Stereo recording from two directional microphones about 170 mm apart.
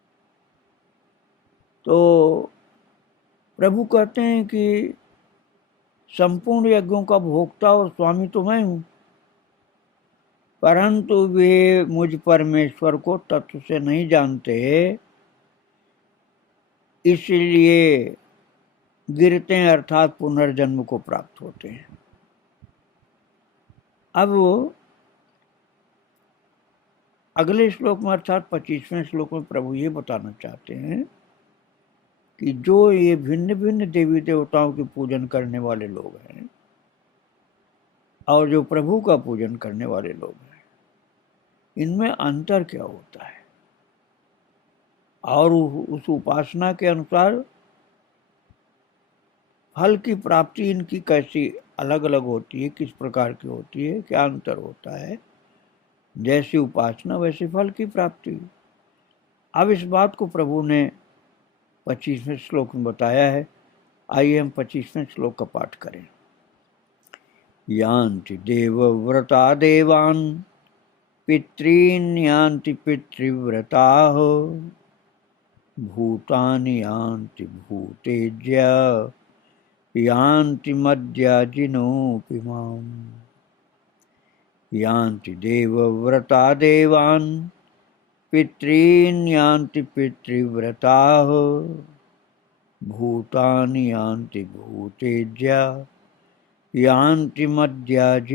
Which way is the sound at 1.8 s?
60° left (ahead or behind).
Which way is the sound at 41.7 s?
55° left (ahead or behind).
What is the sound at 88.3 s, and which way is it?
Speech, 60° left (ahead or behind).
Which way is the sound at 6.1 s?
55° left (ahead or behind).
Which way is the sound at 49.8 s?
55° left (ahead or behind).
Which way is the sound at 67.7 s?
60° left (ahead or behind).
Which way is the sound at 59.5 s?
55° left (ahead or behind).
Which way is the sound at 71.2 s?
65° left (ahead or behind).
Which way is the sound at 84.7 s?
60° left (ahead or behind).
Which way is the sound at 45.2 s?
60° left (ahead or behind).